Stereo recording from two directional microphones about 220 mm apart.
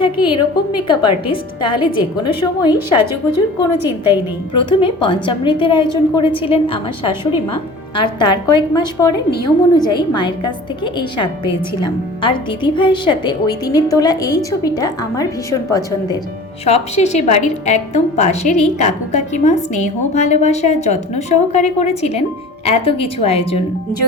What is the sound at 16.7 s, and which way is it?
A woman's voice, 30° left (ahead or behind).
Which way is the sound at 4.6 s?
20° left (ahead or behind).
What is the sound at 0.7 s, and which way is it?
A woman's voice, 20° left (ahead or behind).